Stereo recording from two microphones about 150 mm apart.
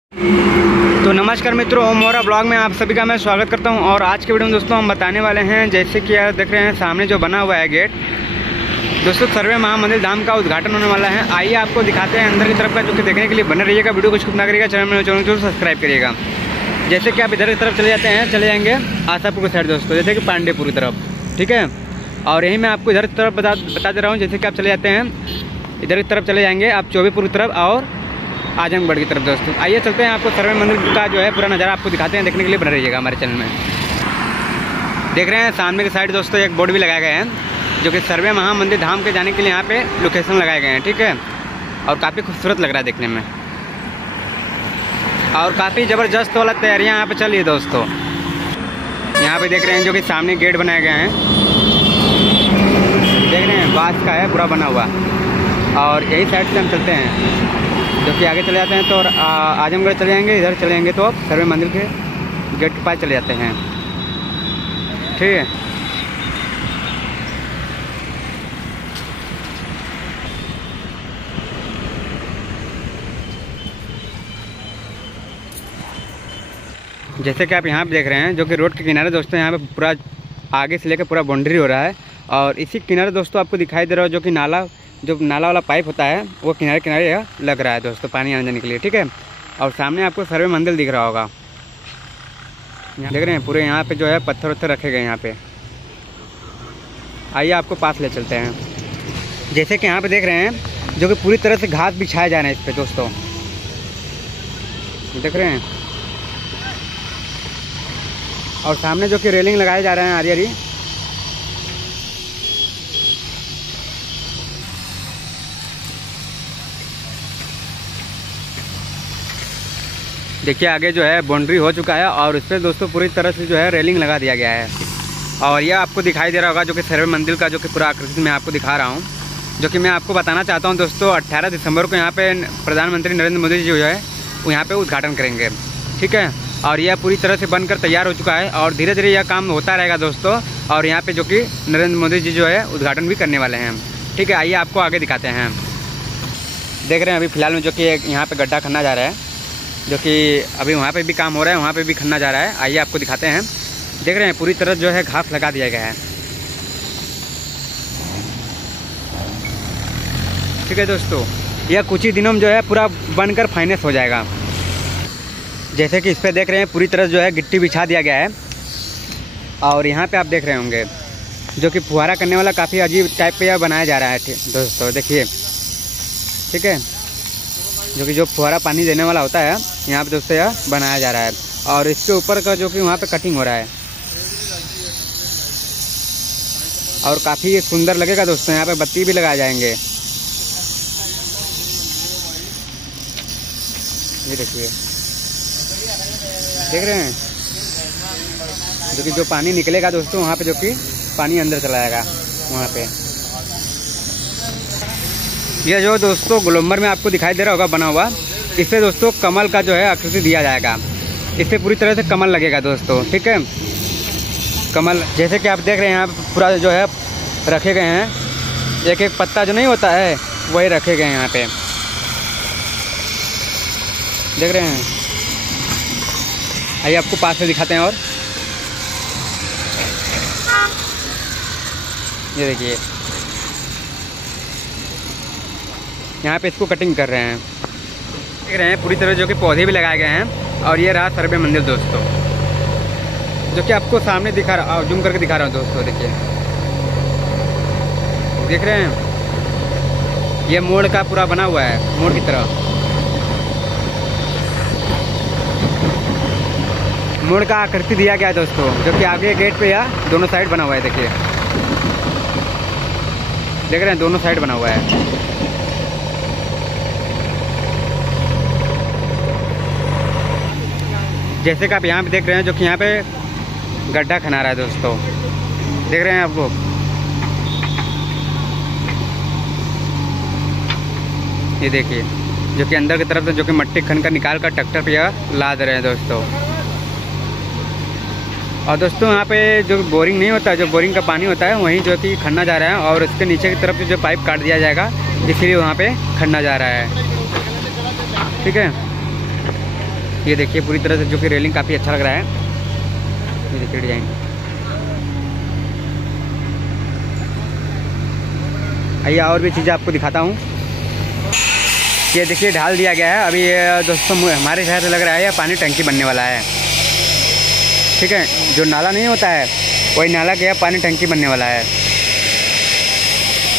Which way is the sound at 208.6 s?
10° right (ahead or behind).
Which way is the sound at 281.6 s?
Centre (ahead or behind).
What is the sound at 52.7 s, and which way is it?
Vehicle, 50° left (ahead or behind).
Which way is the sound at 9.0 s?
Centre (ahead or behind).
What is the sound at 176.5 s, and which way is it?
Speech, 20° right (ahead or behind).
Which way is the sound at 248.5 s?
Centre (ahead or behind).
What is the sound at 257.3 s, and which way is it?
Speech, 15° right (ahead or behind).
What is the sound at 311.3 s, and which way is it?
Vehicle, 55° right (ahead or behind).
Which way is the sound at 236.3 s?
5° right (ahead or behind).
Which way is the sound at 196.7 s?
25° right (ahead or behind).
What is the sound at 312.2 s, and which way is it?
Speech, 10° left (ahead or behind).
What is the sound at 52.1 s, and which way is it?
Vehicle, 35° left (ahead or behind).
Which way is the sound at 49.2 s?
5° right (ahead or behind).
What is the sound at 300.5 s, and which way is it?
Speech, centre (ahead or behind).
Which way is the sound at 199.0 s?
20° right (ahead or behind).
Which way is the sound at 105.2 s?
15° right (ahead or behind).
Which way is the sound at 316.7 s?
60° right (ahead or behind).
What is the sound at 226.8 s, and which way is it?
Speech, 5° right (ahead or behind).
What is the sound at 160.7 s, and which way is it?
Speech, 5° left (ahead or behind).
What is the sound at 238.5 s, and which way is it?
Speech, 5° left (ahead or behind).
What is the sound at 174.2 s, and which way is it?
Speech, 25° right (ahead or behind).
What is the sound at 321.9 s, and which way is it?
Vehicle, 65° right (ahead or behind).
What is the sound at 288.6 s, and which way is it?
Speech, 5° right (ahead or behind).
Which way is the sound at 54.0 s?
20° right (ahead or behind).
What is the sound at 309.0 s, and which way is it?
Speech, 15° right (ahead or behind).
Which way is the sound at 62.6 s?
20° right (ahead or behind).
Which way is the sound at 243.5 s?
5° right (ahead or behind).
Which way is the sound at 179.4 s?
20° right (ahead or behind).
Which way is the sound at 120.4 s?
10° right (ahead or behind).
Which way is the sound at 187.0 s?
25° right (ahead or behind).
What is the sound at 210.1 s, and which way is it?
Speech, 10° right (ahead or behind).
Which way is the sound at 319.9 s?
Centre (ahead or behind).